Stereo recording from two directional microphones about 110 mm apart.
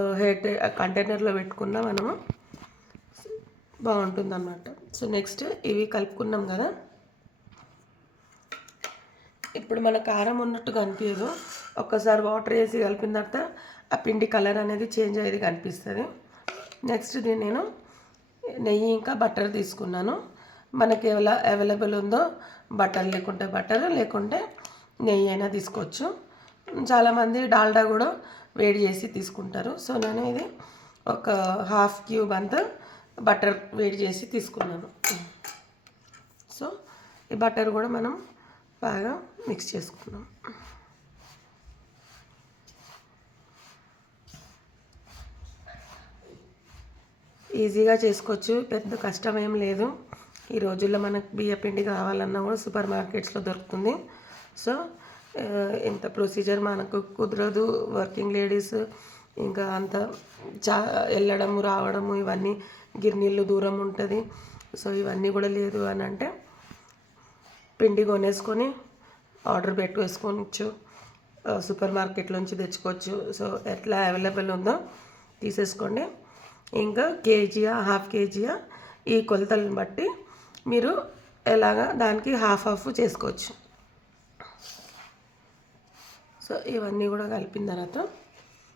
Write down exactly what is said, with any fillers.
Head కంటైనర్లో పెట్టుకున్నా మనము బాగుంటుంది అన్నమాట. సో నెక్స్ట్ ఇవి కలుపుకున్నాం కదా, ఇప్పుడు మన కారం ఉన్నట్టు కనిపించదు. ఒక్కసారి వాటర్ వేసి కలిపిన తర్వాత ఆ పిండి కలర్ అనేది చేంజ్ అయ్యేది కనిపిస్తుంది. నెక్స్ట్ దీన్ని నేను నెయ్యి ఇంకా బటర్ తీసుకున్నాను. మనకి ఎలా అవైలబుల్ ఉందో బటర్ లేకుంటే బటర్ లేకుంటే నెయ్యి అయినా తీసుకోవచ్చు. చాలామంది డాల్డా కూడా వేడి చేసి తీసుకుంటారు. సో నేను ఇది ఒక హాఫ్ క్యూబ్ అంతా బటర్ వేడి చేసి తీసుకున్నాను. సో ఈ బటర్ కూడా మనం బాగా మిక్స్ చేసుకున్నాం. ఈజీగా చేసుకోవచ్చు, పెద్ద కష్టం ఏం లేదు. ఈ రోజుల్లో మనకు బియ్య పిండి కావాలన్నా కూడా సూపర్ మార్కెట్స్లో దొరుకుతుంది. సో ఇంత ప్రొసీజర్ మనకు కుదరదు. వర్కింగ్ లేడీస్ ఇంకా అంత చా వెళ్ళడము రావడము ఇవన్నీ గిర్నీళ్ళు దూరం ఉంటుంది. సో ఇవన్నీ కూడా లేదు అని అంటే పిండి కొనేసుకొని ఆర్డర్ పెట్టుకోవచ్చు, సూపర్ మార్కెట్లోంచి తెచ్చుకోవచ్చు. సో ఎట్లా అవైలబుల్ ఉందో తీసేసుకోండి. ఇంకా కేజీయా హాఫ్ కేజీయా ఈ కొలతలను బట్టి మీరు ఎలాగా దానికి హాఫ్ హాఫ్ చేసుకోవచ్చు. సో ఇవన్నీ కూడా కలిపిన తర్వాత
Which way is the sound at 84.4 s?
25° left (ahead or behind).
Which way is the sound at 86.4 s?
25° left (ahead or behind).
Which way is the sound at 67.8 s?
25° left (ahead or behind).